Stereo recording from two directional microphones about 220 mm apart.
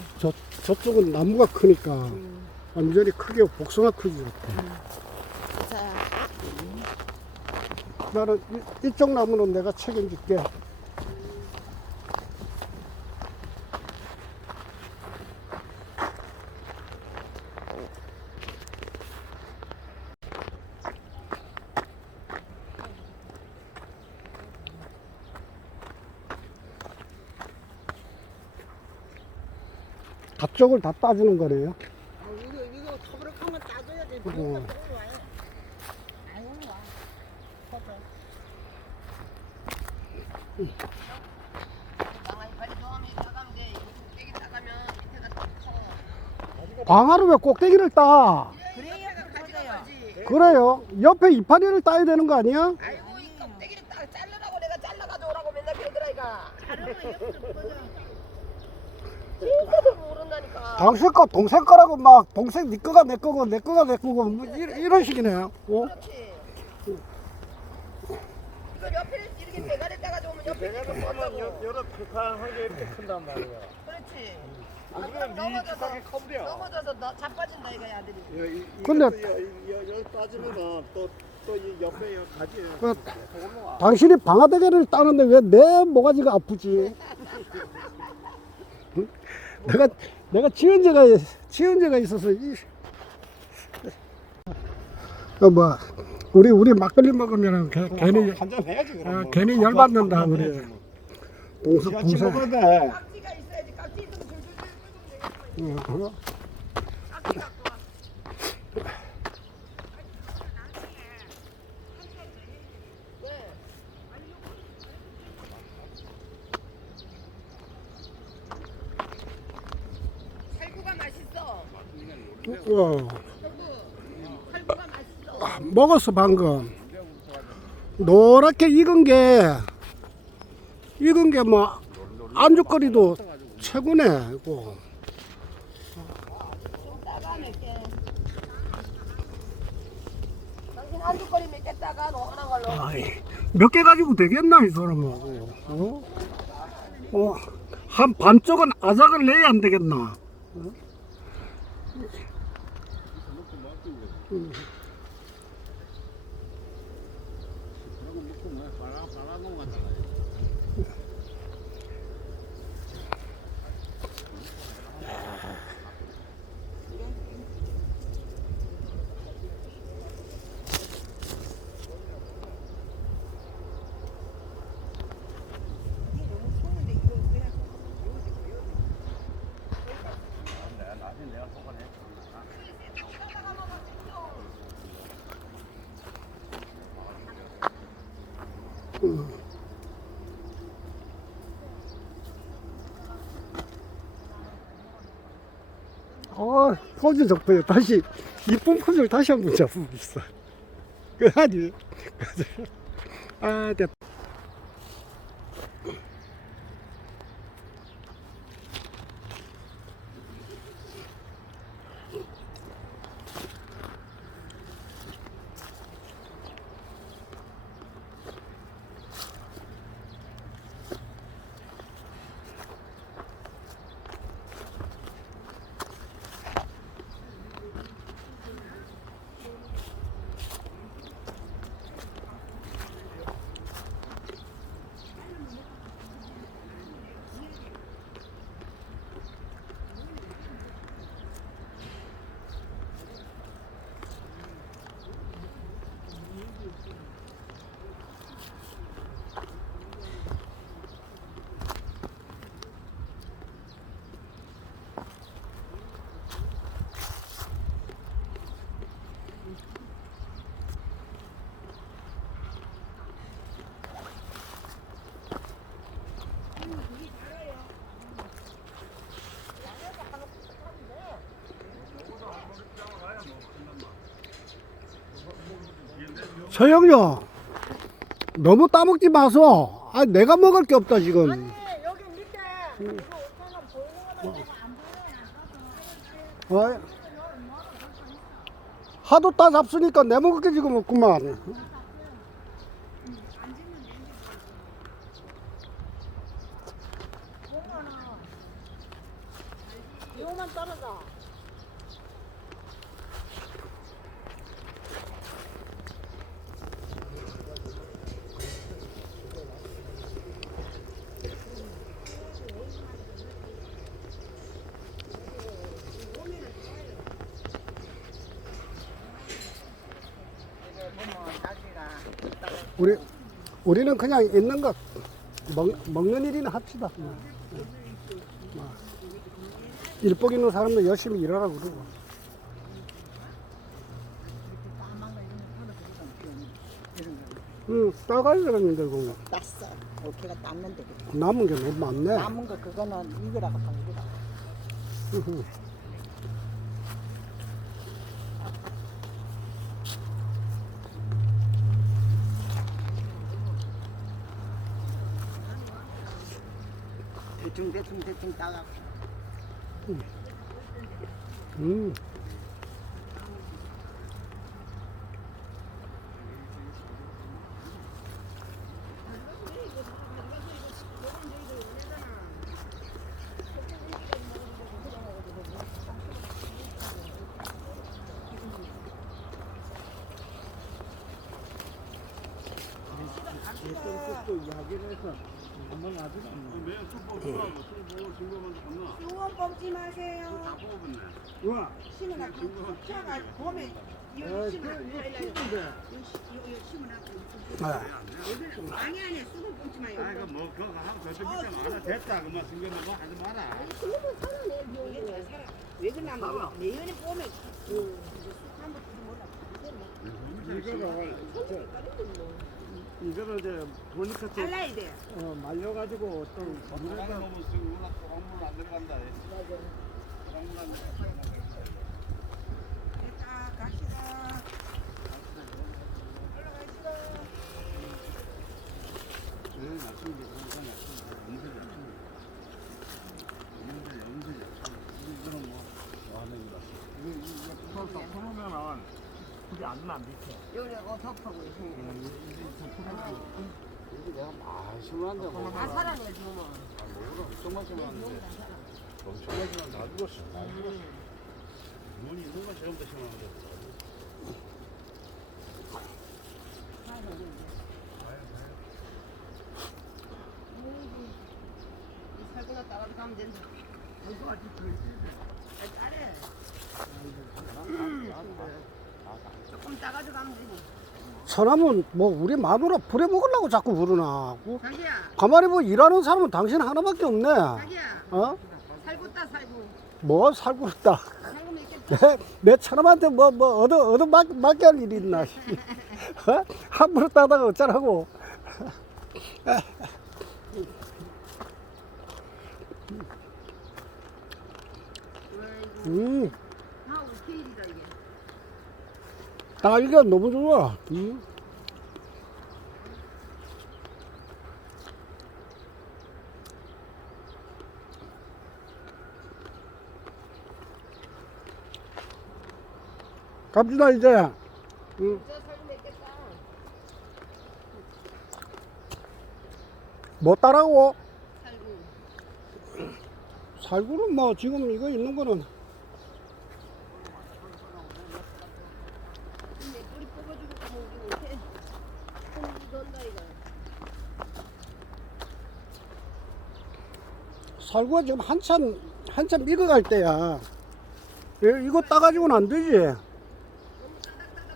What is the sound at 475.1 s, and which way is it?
Speech, centre (ahead or behind).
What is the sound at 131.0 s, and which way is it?
A man's voice, 10° left (ahead or behind).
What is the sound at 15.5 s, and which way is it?
Walk, 15° right (ahead or behind).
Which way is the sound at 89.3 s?
5° left (ahead or behind).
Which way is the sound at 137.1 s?
25° left (ahead or behind).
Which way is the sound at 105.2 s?
5° right (ahead or behind).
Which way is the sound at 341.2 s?
10° right (ahead or behind).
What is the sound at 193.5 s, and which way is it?
Vehicle, 15° right (ahead or behind).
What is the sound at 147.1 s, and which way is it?
Speech, 10° left (ahead or behind).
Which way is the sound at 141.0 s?
10° left (ahead or behind).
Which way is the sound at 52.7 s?
50° right (ahead or behind).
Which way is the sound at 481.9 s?
30° right (ahead or behind).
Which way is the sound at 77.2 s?
10° right (ahead or behind).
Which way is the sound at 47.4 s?
Centre (ahead or behind).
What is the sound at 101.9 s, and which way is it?
Speech, 35° left (ahead or behind).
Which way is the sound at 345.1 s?
15° right (ahead or behind).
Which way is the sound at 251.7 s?
15° right (ahead or behind).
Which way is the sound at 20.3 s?
10° right (ahead or behind).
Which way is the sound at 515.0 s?
10° left (ahead or behind).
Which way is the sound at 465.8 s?
60° left (ahead or behind).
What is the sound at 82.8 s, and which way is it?
Speech, centre (ahead or behind).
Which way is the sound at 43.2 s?
25° right (ahead or behind).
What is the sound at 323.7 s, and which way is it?
Speech, 20° right (ahead or behind).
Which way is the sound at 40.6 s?
30° left (ahead or behind).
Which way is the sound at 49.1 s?
50° right (ahead or behind).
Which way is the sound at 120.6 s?
40° left (ahead or behind).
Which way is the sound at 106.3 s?
Centre (ahead or behind).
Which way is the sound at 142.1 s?
10° left (ahead or behind).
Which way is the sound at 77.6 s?
30° right (ahead or behind).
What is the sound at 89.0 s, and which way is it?
Speech, centre (ahead or behind).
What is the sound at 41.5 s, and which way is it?
Run, 5° right (ahead or behind).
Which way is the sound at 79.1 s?
45° right (ahead or behind).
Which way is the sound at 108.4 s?
5° left (ahead or behind).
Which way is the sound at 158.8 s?
65° left (ahead or behind).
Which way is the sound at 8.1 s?
10° left (ahead or behind).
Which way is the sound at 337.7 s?
15° right (ahead or behind).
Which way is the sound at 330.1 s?
5° right (ahead or behind).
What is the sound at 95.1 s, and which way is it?
Speech, 20° left (ahead or behind).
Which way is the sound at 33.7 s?
50° right (ahead or behind).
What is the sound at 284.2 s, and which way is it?
Speech, 30° right (ahead or behind).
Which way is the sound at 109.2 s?
5° right (ahead or behind).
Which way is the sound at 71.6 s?
Centre (ahead or behind).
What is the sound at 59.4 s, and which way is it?
Speech, 10° left (ahead or behind).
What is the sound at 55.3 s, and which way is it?
Hubbub, centre (ahead or behind).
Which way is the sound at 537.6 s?
25° right (ahead or behind).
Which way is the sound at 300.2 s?
20° left (ahead or behind).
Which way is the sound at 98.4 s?
35° left (ahead or behind).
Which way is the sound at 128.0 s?
Centre (ahead or behind).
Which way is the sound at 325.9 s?
Centre (ahead or behind).